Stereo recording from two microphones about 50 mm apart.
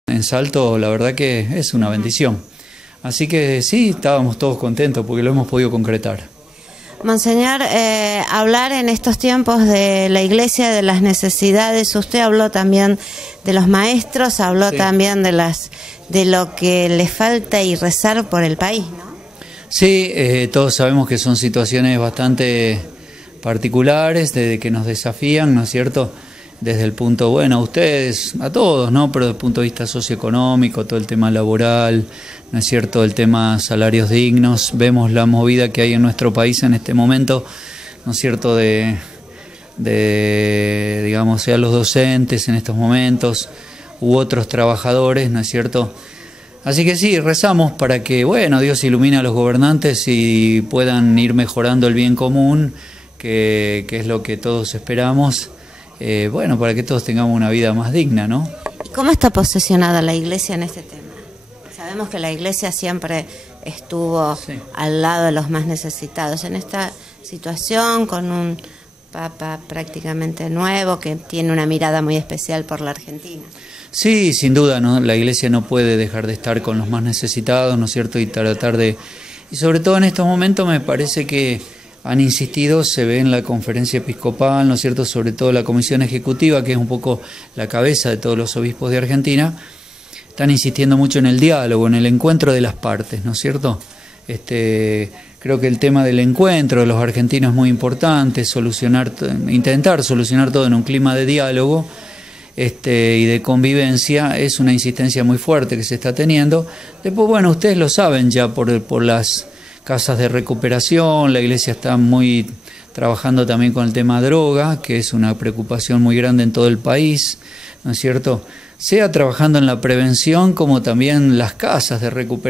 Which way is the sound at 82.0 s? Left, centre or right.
Centre.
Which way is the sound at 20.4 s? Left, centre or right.
Centre.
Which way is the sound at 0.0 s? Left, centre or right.
Centre.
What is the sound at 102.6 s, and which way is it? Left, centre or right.
Speech, centre.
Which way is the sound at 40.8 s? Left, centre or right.
Centre.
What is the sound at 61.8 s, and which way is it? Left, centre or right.
Speech, centre.